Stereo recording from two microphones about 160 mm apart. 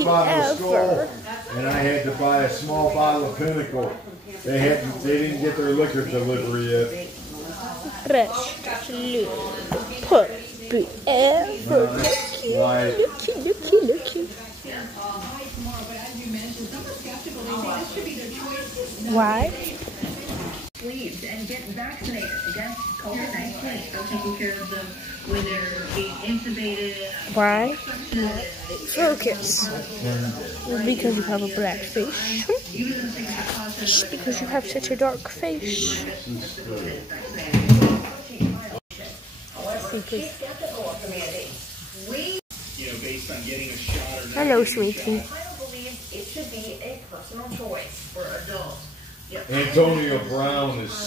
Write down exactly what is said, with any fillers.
bottle of Skoal, and I had to buy a small bottle of Pinnacle. They hadn't, they didn't get their liquor delivery yet. Bästa slut puppy ever. Looky, looky, looky, looky. Why? Sleeves and get vaccinated against COVID nineteen. They'll take care of them when they're being intubated. Why? Focus. Because you have a black face. Just because you have such a dark face. Hello, sweetie. It should be a personal choice for adults. Antonio Brown is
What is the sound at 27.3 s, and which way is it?
Speech, centre (ahead or behind).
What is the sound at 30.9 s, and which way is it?
Speech, 20° left (ahead or behind).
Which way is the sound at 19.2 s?
5° right (ahead or behind).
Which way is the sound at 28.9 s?
20° left (ahead or behind).